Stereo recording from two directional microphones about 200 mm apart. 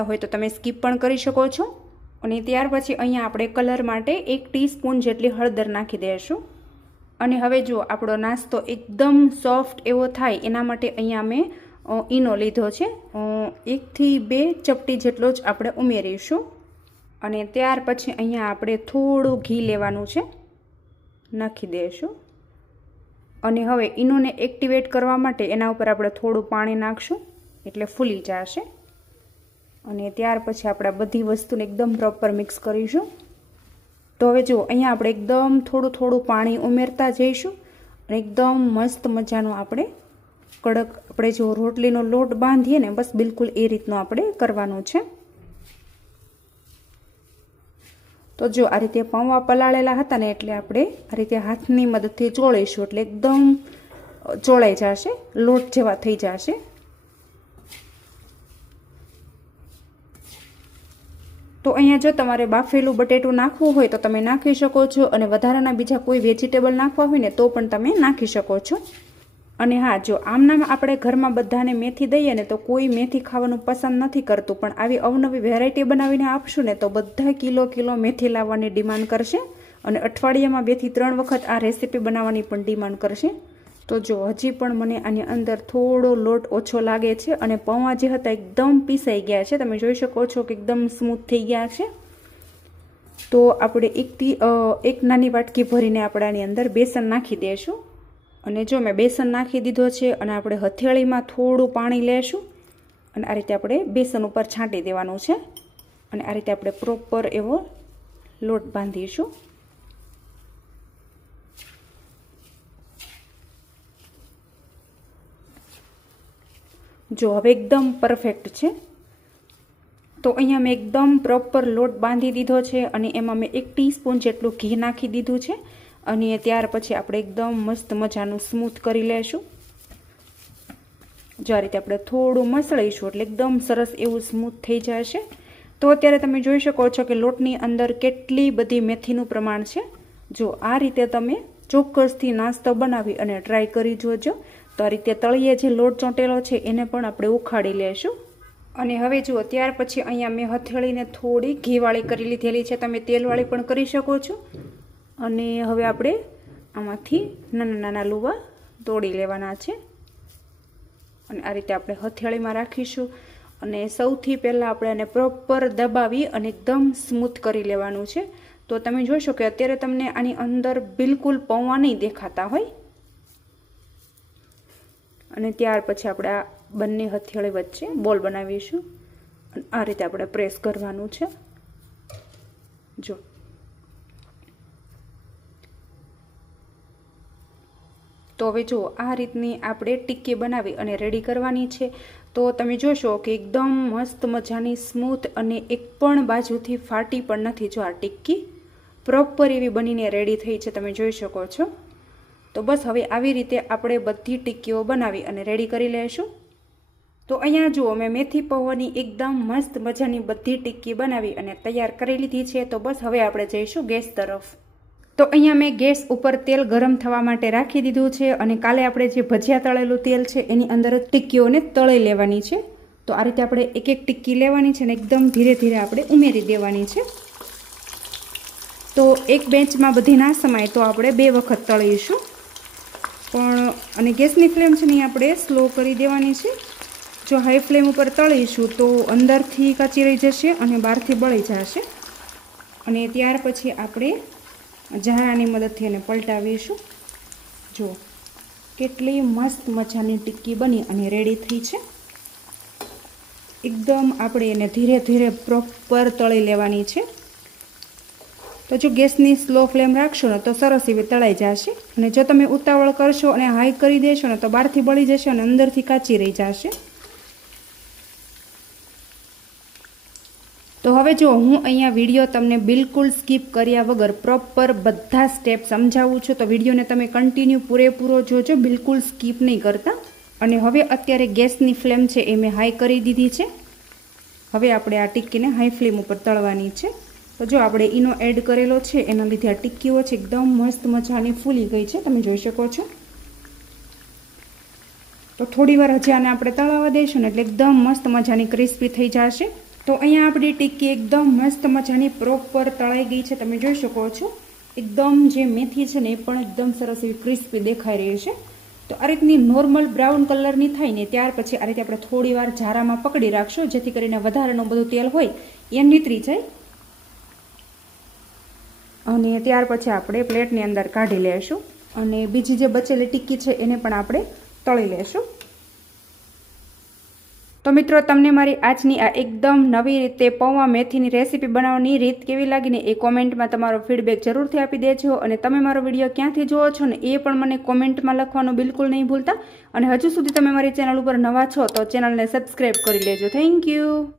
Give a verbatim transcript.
હોય તો તમે સ્કીપ પણ કરી શકો છો। અને ત્યાર પછી અહીંયા આપણે કલર માટે એક ટીસ્પૂન જેટલી હળદર નાખી દઈશું। અને હવે જો આપણો નાસ્તો એકદમ સોફ્ટ એવો થાય એના માટે અહીંયા મેં ઈનો લીધો છે, એકથી બે ચપટી જેટલો જ આપણે ઉમેરીશું। અને ત્યાર પછી અહીંયા આપણે થોડું ઘી લેવાનું છે, નાખી દઈશું। અને હવે ઈનોને એક્ટિવેટ કરવા માટે એના ઉપર આપણે થોડું પાણી નાખશું એટલે ફૂલી જશે। અને ત્યાર પછી આપણે બધી વસ્તુને એકદમ પ્રોપર મિક્સ કરીશું। તો હવે જો અહીંયા આપણે એકદમ થોડું થોડું પાણી ઉમેરતા જઈશું અને એકદમ મસ્ત મજાનો આપણે કડક આપણે જો રોટલીનો લોટ બાંધીએ ને બસ બિલકુલ એ રીતનો આપણે કરવાનું છે। તો જો આ રીતે પૌવા પલાળેલા હતા ને એટલે આપણે આ રીતે હાથની મદદથી ચોળીશું એટલે એકદમ ચોળાઈ જશે, લોટ જેવા થઈ જશે। તો અહીંયા જો તમારે બાફેલું બટેટું નાખવું હોય તો તમે નાખી શકો છો, અને વધારાના બીજા કોઈ વેજીટેબલ નાખવા હોય ને તો પણ તમે નાખી શકો છો। અને હા, જો આમનામ આપણે ઘરમાં બધાને મેથી દઈએ ને તો કોઈ મેથી ખાવાનું પસંદ નથી કરતું, પણ આવી અવનવી વેરાયટી બનાવીને આપશું ને તો બધા કિલો કિલો મેથી લાવવાની ડિમાન્ડ કરશે, અને અઠવાડિયામાં બે થી ત્રણ વખત આ રેસીપી બનાવવાની પણ ડિમાન્ડ કરશે। તો જો હજી પણ મને આની અંદર થોડો લોટ ઓછો લાગે છે, અને પૌવા જે હતા એકદમ પીસાઈ ગયા છે, તમે જોઈ શકો છો કે એકદમ સ્મૂથ થઈ ગયા છે। તો આપણે એકથી એક નાની વાટકી ભરીને આપણે આની અંદર બેસન નાખી દઈશું। અને જો મેં બેસન નાખી દીધો છે, અને આપણે હથેળીમાં થોડું પાણી લેશું અને આ રીતે આપણે બેસન ઉપર છાંટી દેવાનું છે, અને આ રીતે આપણે પ્રોપર એવો લોટ બાંધીશું। જો હવે એકદમ પરફેક્ટ છે। તો અહીંયા મેં એકદમ પ્રોપર લોટ બાંધી દીધો છે, અને એમાં મેં એક ટીસ્પૂન જેટલું ઘી નાખી દીધું છે, અને ત્યાર પછી આપણે એકદમ મસ્ત મજાનું સ્મૂથ કરી લેશું। જો આ રીતે આપણે થોડું મસળીશું એટલે એકદમ સરસ એવું સ્મૂથ થઈ જશે। તો અત્યારે તમે જોઈ શકો છો કે લોટની અંદર કેટલી બધી મેથીનું પ્રમાણ છે। જો આ રીતે તમે ચોક્કસથી નાસ્તો બનાવી અને ટ્રાય કરી જોજો। તો આ રીતે તળિયે જે લોટ ચોંટેલો છે એને પણ આપણે ઉખાડી લેશું। અને હવે જુઓ ત્યાર પછી અહીંયા મેં હથેળીને થોડી ઘીવાળી કરી લીધેલી છે, તમે તેલવાળી પણ કરી શકો છો। અને હવે આપણે આમાંથી નાના નાના લુવા તોડી લેવાના છે, અને આ રીતે આપણે હથેળીમાં રાખીશું, અને સૌથી પહેલાં આપણે આને પ્રોપર દબાવી અને એકદમ સ્મૂથ કરી લેવાનું છે। તો તમે જોશો કે અત્યારે તમને આની અંદર બિલકુલ પૌવા નહીં દેખાતા હોય, અને ત્યાર પછી આપણે આ બંને હથેળી વચ્ચે બોલ બનાવીશું અને આ રીતે આપણે પ્રેસ કરવાનું છે. જો તો હવે જો આ રીતની આપણે ટિક્કી બનાવી અને રેડી કરવાની છે. તો તમે જોશો કે એકદમ મસ્ત મજાની સ્મૂથ અને એક પણ બાજુથી ફાટી પણ નથી. જો આ ટિક્કી પ્રોપર એવી બનીને રેડી થઈ છે, તમે જોઈ શકો છો. તો બસ હવે આવી રીતે આપણે બધી ટિક્કીઓ બનાવી અને રેડી કરી લઈશું. તો અહીંયા જુઓ મેં મેથી પૌવાની એકદમ મસ્ત મજાની બધી ટિક્કી બનાવી અને તૈયાર કરી લીધી છે. તો બસ હવે આપણે જઈશું ગેસ તરફ. તો અહીંયા મેં ગેસ ઉપર તેલ ગરમ થવા માટે રાખી દીધું છે અને કાલે આપણે જે ભજીયા તળેલું તેલ છે એની અંદર જ ટિક્કીઓને તળી લેવાની છે. તો આ રીતે આપણે એક એક ટિક્કી લેવાની છે અને એકદમ ધીરે ધીરે આપણે ઉમેરી દેવાની છે. તો એક બેન્ચમાં બધી ના સમાય તો આપણે બે વખત તળીશું પણ. અને ગેસની ફ્લેમ છે ને આપણે સ્લો કરી દેવાની છે. જો હાઈ ફ્લેમ ઉપર તળીશું તો અંદરથી કાચી રહી જશે અને બહારથી બળી જશે. અને ત્યાર પછી આપણે ઝારાની મદદથી એને પલટાવીશું. જો કેટલી મસ્ત મજાની ટિક્કી બની અને રેડી થઈ છે. એકદમ આપણે એને ધીરે ધીરે પ્રોપર તળી લેવાની છે. તો જો ગેસની સ્લો ફ્લેમ રાખશો ને તો સરસ એવી તળાઈ જશે. અને જો તમે ઉતાવળ કરશો અને હાઈ કરી દેશો ને તો બહારથી બળી જશે અને અંદરથી કાચી રહી જશે. તો હવે જો હું અહીંયા વિડીયો તમને બિલકુલ સ્કીપ કર્યા વગર પ્રોપર બધા સ્ટેપ સમજાવું છું. તો વિડીયોને તમે કન્ટિન્યુ પૂરેપૂરો જોજો, બિલકુલ સ્કીપ નહીં કરતા. અને હવે અત્યારે ગેસની ફ્લેમ છે એ મેં હાઈ કરી દીધી છે. હવે આપણે આ ટિક્કીને હાઈ ફ્લેમ ઉપર તળવાની છે. તો જો આપણે ઈનો એડ કરેલો છે એના લીધે આ ટિક્કીઓ છે એકદમ મસ્ત મજાની ફૂલી ગઈ છે, તમે જોઈ શકો છો. તો થોડી વાર હજી આને આપણે તળાવવા દઈશું ને એટલે એકદમ મસ્ત મજાની ક્રિસ્પી થઈ જશે. તો અહીંયા આપણી ટિક્કી એકદમ મસ્ત મજાની પ્રોપર તળાઈ ગઈ છે, તમે જોઈ શકો છો. એકદમ જે મેથી છે ને એ પણ એકદમ સરસ એવી ક્રિસ્પી દેખાઈ રહી છે. તો આ રીતની નોર્મલ બ્રાઉન કલરની થાય ને ત્યાર પછી આ રીતે આપણે થોડી વાર ઝારામાં પકડી રાખશું જેથી કરીને વધારાનું બધું તેલ હોય એ નીતરી જાય. અને ત્યાર પછી આપણે પ્લેટની અંદર કાઢી લેશું અને બીજી જે બચેલી ટિક્કી છે એને પણ આપણે તળી લેશું. તો મિત્રો તમને મારી આજની આ એકદમ નવી રીતે પૌવા મેથીની રેસીપી બનાવવાની રીત કેવી લાગીને એ કોમેન્ટમાં તમારો ફીડબેક જરૂરથી આપી દેજો. અને તમે મારો વિડીયો ક્યાંથી જુઓ છો ને એ પણ મને કોમેન્ટમાં લખવાનું બિલકુલ નહીં ભૂલતા. અને હજુ સુધી તમે મારી ચેનલ ઉપર નવા છો તો ચેનલને સબસ્ક્રાઈબ કરી લેજો. Thank you.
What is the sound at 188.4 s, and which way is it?
A woman's voice, centre (ahead or behind).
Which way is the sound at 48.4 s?
20° left (ahead or behind).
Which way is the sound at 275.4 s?
40° right (ahead or behind).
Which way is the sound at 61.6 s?
10° left (ahead or behind).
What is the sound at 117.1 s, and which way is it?
Speech, 15° left (ahead or behind).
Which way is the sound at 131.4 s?
5° left (ahead or behind).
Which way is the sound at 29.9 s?
10° left (ahead or behind).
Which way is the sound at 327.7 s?
5° right (ahead or behind).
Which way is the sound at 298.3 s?
40° right (ahead or behind).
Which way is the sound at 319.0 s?
20° right (ahead or behind).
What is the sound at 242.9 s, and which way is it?
Speech, 40° right (ahead or behind).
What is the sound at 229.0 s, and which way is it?
A woman's voice, 40° right (ahead or behind).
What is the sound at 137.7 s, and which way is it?
A woman's voice, 5° left (ahead or behind).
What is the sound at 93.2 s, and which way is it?
A woman's voice, 15° left (ahead or behind).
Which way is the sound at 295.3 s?
45° right (ahead or behind).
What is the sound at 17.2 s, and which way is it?
A woman's voice, centre (ahead or behind).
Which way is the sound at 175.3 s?
10° left (ahead or behind).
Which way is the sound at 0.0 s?
Centre (ahead or behind).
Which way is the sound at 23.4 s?
10° left (ahead or behind).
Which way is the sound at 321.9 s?
25° right (ahead or behind).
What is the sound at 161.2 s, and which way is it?
A woman's voice, centre (ahead or behind).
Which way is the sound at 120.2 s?
5° left (ahead or behind).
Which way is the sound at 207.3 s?
10° right (ahead or behind).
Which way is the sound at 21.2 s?
10° left (ahead or behind).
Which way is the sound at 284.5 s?
45° right (ahead or behind).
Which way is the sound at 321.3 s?
5° right (ahead or behind).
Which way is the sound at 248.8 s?
30° right (ahead or behind).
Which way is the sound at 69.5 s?
10° left (ahead or behind).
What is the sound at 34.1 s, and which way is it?
Speech, 10° left (ahead or behind).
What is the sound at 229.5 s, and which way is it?
Speech, 40° right (ahead or behind).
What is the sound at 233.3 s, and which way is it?
Speech, 50° right (ahead or behind).